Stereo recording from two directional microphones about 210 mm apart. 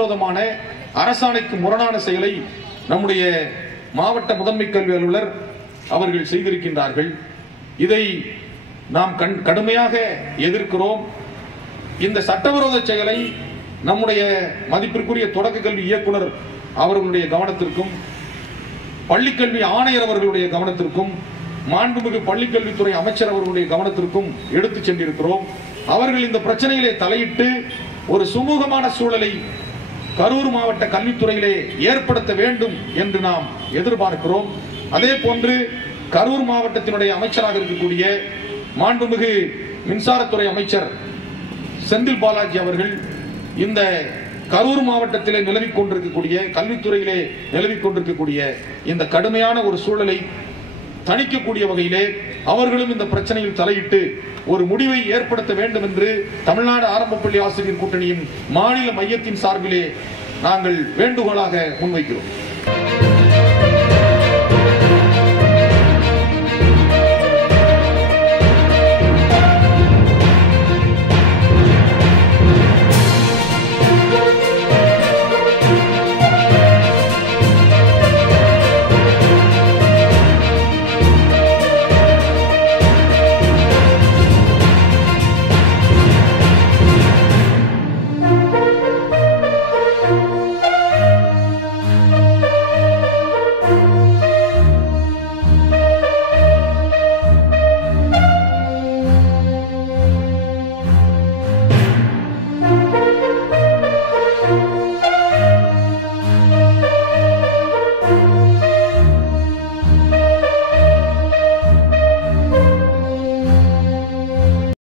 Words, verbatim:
விரோதமான அரசாணைக்கு முரணான செயலை நம்முடைய மாவட்ட முதன்மை கல்வி அலுவலர் அவர்கள் செய்திருக்கின்றார்கள். இதை நாம் கடுமையாக எதிர்க்கிறோம். இந்த சட்டவிரோத செயலை நம்முடைய மதிப்பிற்குரிய தொடக்க கல்வி இயக்குனர் அவர்களுடைய கவனத்திற்கும் பள்ளிக்கல்வி ஆணையர் அவர்களுடைய கவனத்திற்கும் மாண்புமிகு பள்ளிக்கல்வித்துறை அமைச்சர் அவர்களுடைய கவனத்திற்கும் எடுத்து சென்றிருக்கிறோம். அவர்கள் இந்த பிரச்சனைகளை தலையிட்டு ஒரு சுமூகமான சூழலை கரூர் மாவட்ட கல்வித்துறையிலே ஏற்படுத்த வேண்டும் என்று நாம் எதிர்பார்க்கிறோம். அதே போன்று கரூர் மாவட்டத்தினுடைய அமைச்சராக இருக்கக்கூடிய மாண்புமிகு மின்சாரத்துறை அமைச்சர் செந்தில் பாலாஜி அவர்கள் இந்த கரூர் மாவட்டத்திலே நிலவிக் கொண்டிருக்கக்கூடிய கல்வித்துறையிலே நிலவிக் கொண்டிருக்கக்கூடிய இந்த கடுமையான ஒரு சூழலை தணிக்கக்கூடிய வகையிலே அவர்களும் இந்த பிரச்சனையில் தலையிட்டு ஒரு முடிவை ஏற்படுத்த வேண்டும் என்று தமிழ்நாடு ஆரம்ப பள்ளி ஆசிரியர் கூட்டணியின் மாநில மையத்தின் சார்பிலே நாங்கள் வேண்டுகோளாக முன்வைக்கிறோம்.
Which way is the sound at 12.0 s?
30° left (ahead or behind).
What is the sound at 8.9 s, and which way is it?
A man's voice, 30° left (ahead or behind).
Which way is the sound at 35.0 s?
30° left (ahead or behind).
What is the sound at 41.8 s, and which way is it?
A man's voice, 30° left (ahead or behind).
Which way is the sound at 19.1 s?
30° left (ahead or behind).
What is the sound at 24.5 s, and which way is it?
A man's voice, 30° left (ahead or behind).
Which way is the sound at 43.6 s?
30° left (ahead or behind).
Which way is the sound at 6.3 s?
35° left (ahead or behind).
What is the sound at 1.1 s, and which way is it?
A man's voice, 30° left (ahead or behind).